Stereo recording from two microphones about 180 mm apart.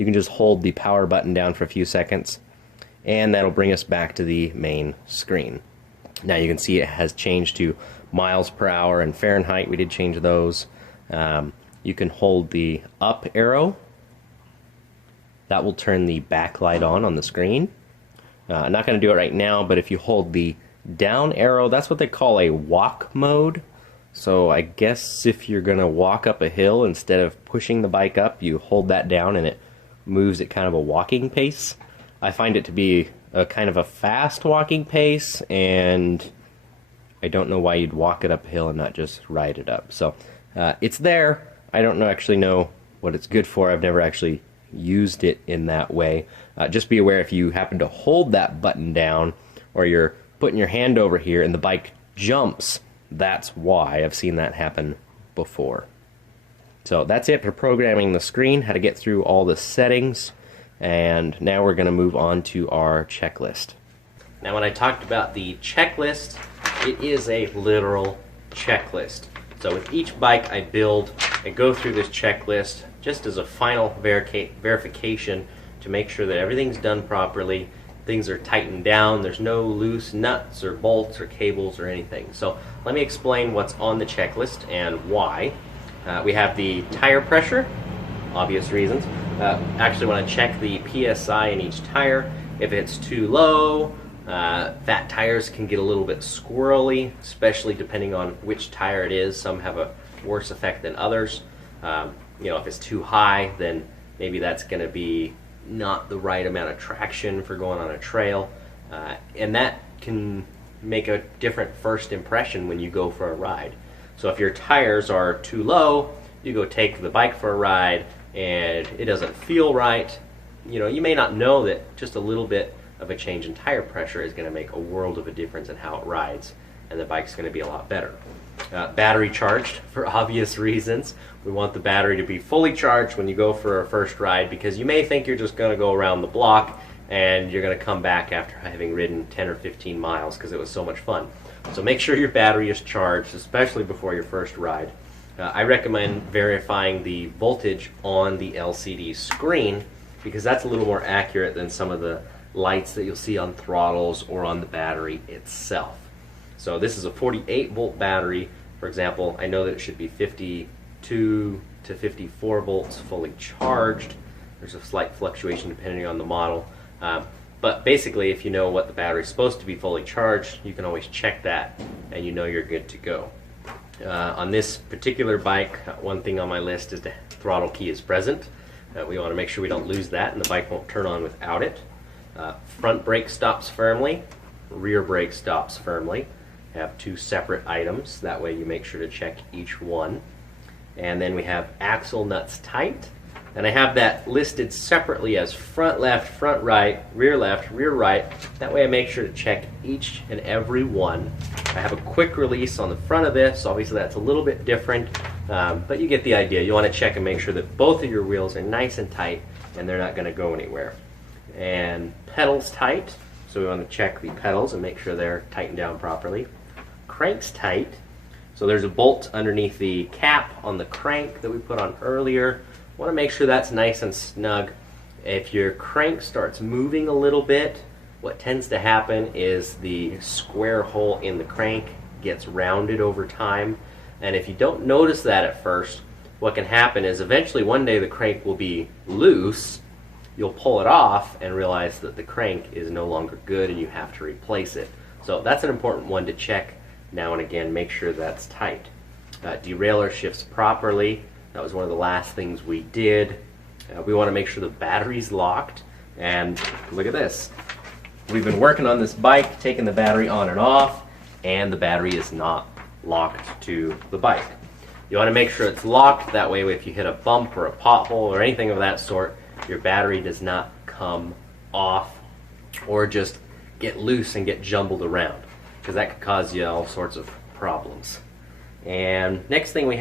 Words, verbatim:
you can just hold the power button down for a few seconds, and that'll bring us back to the main screen. Now you can see it has changed to miles per hour and Fahrenheit. We did change those. Um, you can hold the up arrow. That will turn the backlight on on the screen. Uh, I'm not going to do it right now, but if you hold the down arrow, that's what they call a walk mode. So I guess if you're going to walk up a hill, instead of pushing the bike up, you hold that down and it moves at kind of a walking pace. I find it to be a kind of a fast walking pace, and I don't know why you'd walk it uphill and not just ride it up. So uh, it's there. I don't know actually know what it's good for. I've never actually used it in that way. Uh, just be aware if you happen to hold that button down, or you're putting your hand over here and the bike jumps, that's why. I've seen that happen before. So that's it for programming the screen, how to get through all the settings. And now we're going to move on to our checklist. Now when I talked about the checklist, it is a literal checklist. So with each bike I build, I go through this checklist just as a final verica verification to make sure that everything's done properly, things are tightened down, there's no loose nuts or bolts or cables or anything. So let me explain what's on the checklist and why. Uh, we have the tire pressure, obvious reasons. Uh, actually want to check the P S I in each tire. If it's too low, uh, fat tires can get a little bit squirrely, especially depending on which tire it is. Some have a worse effect than others. Um, you know, if it's too high, then maybe that's going to be not the right amount of traction for going on a trail. Uh, and that can make a different first impression when you go for a ride. So if your tires are too low, you go take the bike for a ride, and it doesn't feel right, you know, you may not know that just a little bit of a change in tire pressure is going to make a world of a difference in how it rides, and the bike's going to be a lot better. Uh, battery charged, for obvious reasons. We want the battery to be fully charged when you go for a first ride, because you may think you're just going to go around the block and you're going to come back after having ridden ten or fifteen miles because it was so much fun. So make sure your battery is charged, especially before your first ride. Uh, I recommend verifying the voltage on the L C D screen, because that's a little more accurate than some of the lights that you'll see on throttles or on the battery itself. So this is a forty-eight volt battery. For example, I know that it should be fifty-two to fifty-four volts fully charged. There's a slight fluctuation depending on the model. Um, but basically, if you know what the battery is supposed to be fully charged, you can always check that and you know you're good to go. Uh, on this particular bike, one thing on my list is the throttle key is present. Uh, we want to make sure we don't lose that and the bike won't turn on without it. Uh, front brake stops firmly, rear brake stops firmly. Have two separate items, that way you make sure to check each one. And then we have axle nuts tight, and I have that listed separately as front left, front right, rear left, rear right. That way I make sure to check each and every one. I have a quick release on the front of this, obviously that's a little bit different, um, but you get the idea. You want to check and make sure that both of your wheels are nice and tight and they're not going to go anywhere. And pedals tight, so we want to check the pedals and make sure they're tightened down properly. Cranks tight, so there's a bolt underneath the cap on the crank that we put on earlier. Want to make sure that's nice and snug. If your crank starts moving a little bit, what tends to happen is the square hole in the crank gets rounded over time, and if you don't notice that at first, what can happen is eventually one day the crank will be loose. You'll pull it off and realize that the crank is no longer good and you have to replace it. So that's an important one to check now and again. Make sure that's tight. Uh, derailleur shifts properly. That was one of the last things we did. Uh, we want to make sure the battery's locked, and look at this. We've been working on this bike, taking the battery on and off, and the battery is not locked to the bike. You want to make sure it's locked, that way if you hit a bump or a pothole or anything of that sort, your battery does not come off or just get loose and get jumbled around, because that could cause you all sorts of problems. And next thing we have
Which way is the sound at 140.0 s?
5° left (ahead or behind).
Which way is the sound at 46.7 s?
45° left (ahead or behind).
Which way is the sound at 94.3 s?
5° left (ahead or behind).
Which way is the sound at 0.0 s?
45° left (ahead or behind).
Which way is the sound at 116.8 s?
5° left (ahead or behind).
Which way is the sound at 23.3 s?
50° left (ahead or behind).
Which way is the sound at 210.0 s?
5° left (ahead or behind).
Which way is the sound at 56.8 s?
45° left (ahead or behind).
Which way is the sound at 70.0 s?
5° left (ahead or behind).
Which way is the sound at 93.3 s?
5° left (ahead or behind).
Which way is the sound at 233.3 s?
5° left (ahead or behind).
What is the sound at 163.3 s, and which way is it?
Speech, 5° left (ahead or behind).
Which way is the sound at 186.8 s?
5° left (ahead or behind).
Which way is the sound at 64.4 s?
5° left (ahead or behind).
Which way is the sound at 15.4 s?
45° left (ahead or behind).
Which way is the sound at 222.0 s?
5° left (ahead or behind).